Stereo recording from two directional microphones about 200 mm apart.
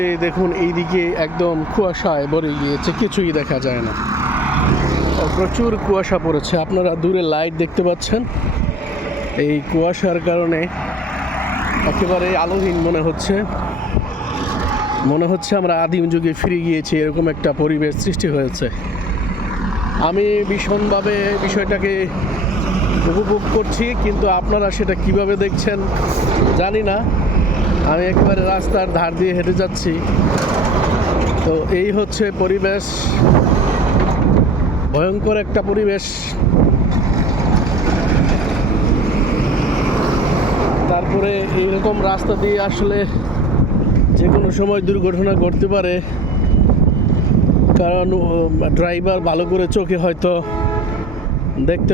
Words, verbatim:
দেখুন এইদিকে একদম কুয়াশায় ভরে গিয়েছে, কিছুই দেখা যায় না, প্রচুর কুয়াশা পড়েছে। আপনারা দূরে লাইট দেখতে পাচ্ছেন, এই কুয়াশার কারণে একেবারে আলোহীন মনে হচ্ছে মনে হচ্ছে আমরা আদিম যুগে ফিরে গিয়েছি, এরকম একটা পরিবেশ সৃষ্টি হয়েছে। আমি ভীষণভাবে বিষয়টাকে উপভোগ করছি, কিন্তু আপনারা সেটা কিভাবে দেখছেন জানি না। আমি একেবারে রাস্তার ধার দিয়ে হেঁটে যাচ্ছি, তো এই হচ্ছে পরিবেশ, ভয়ঙ্কর একটা পরিবেশ। তারপরে এইরকম রাস্তা দিয়ে আসলে যে কোনো সময় দুর্ঘটনা ঘটতে পারে, কারণ ড্রাইভার ভালো করে চোখে হয়তো দেখতে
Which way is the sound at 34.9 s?
45° left (ahead or behind).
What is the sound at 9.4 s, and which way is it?
Speech, 40° left (ahead or behind).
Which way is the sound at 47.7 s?
35° left (ahead or behind).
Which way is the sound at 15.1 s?
50° left (ahead or behind).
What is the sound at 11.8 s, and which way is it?
Speech, 45° left (ahead or behind).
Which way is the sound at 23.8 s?
40° left (ahead or behind).